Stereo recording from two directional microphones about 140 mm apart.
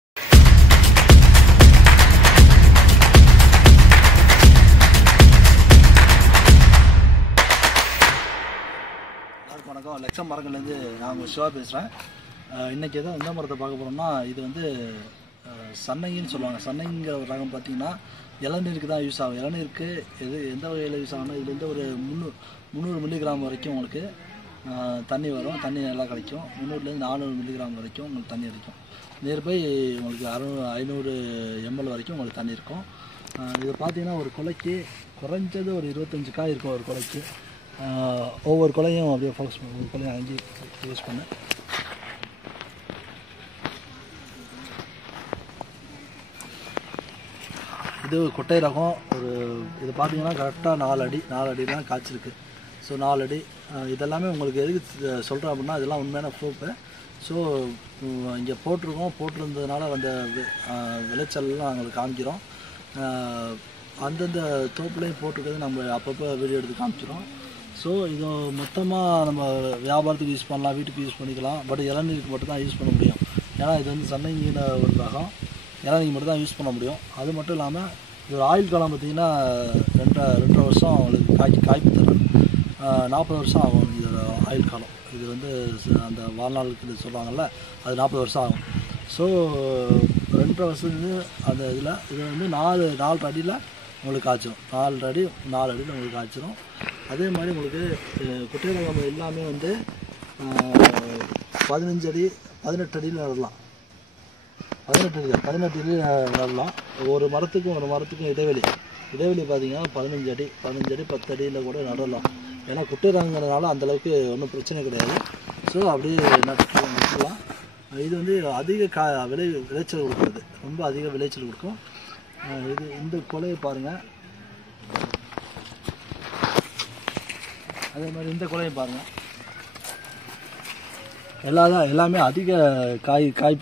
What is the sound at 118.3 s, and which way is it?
Speech, 20° right (ahead or behind).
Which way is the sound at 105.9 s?
50° right (ahead or behind).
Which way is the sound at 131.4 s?
20° left (ahead or behind).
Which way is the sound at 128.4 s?
15° left (ahead or behind).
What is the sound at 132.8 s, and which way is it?
Speech, 45° left (ahead or behind).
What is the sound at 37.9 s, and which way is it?
Speech, 55° right (ahead or behind).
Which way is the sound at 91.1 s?
40° right (ahead or behind).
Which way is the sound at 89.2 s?
10° right (ahead or behind).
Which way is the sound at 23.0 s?
35° right (ahead or behind).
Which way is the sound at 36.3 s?
20° right (ahead or behind).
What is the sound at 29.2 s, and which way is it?
Speech, 35° right (ahead or behind).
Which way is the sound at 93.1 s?
30° right (ahead or behind).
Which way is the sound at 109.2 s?
50° right (ahead or behind).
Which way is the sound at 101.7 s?
15° right (ahead or behind).